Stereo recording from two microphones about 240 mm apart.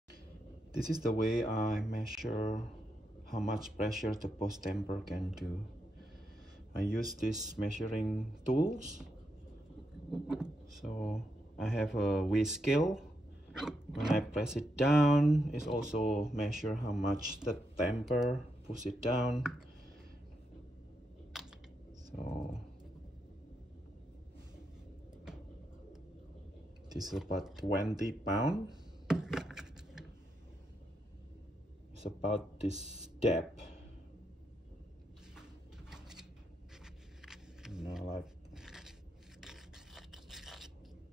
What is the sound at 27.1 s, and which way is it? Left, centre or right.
Speech, centre.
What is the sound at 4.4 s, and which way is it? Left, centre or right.
Speech, centre.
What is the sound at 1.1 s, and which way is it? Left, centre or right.
Speech, left.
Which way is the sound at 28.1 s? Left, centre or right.
Centre.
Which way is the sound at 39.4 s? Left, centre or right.
Centre.